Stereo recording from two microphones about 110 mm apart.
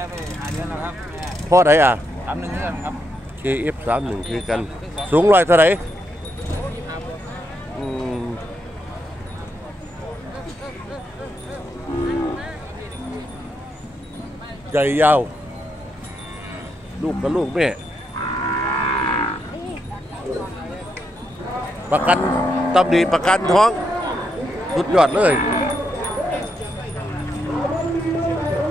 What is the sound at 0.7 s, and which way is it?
Speech, 20° right (ahead or behind).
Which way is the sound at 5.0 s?
20° right (ahead or behind).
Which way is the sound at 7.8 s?
Centre (ahead or behind).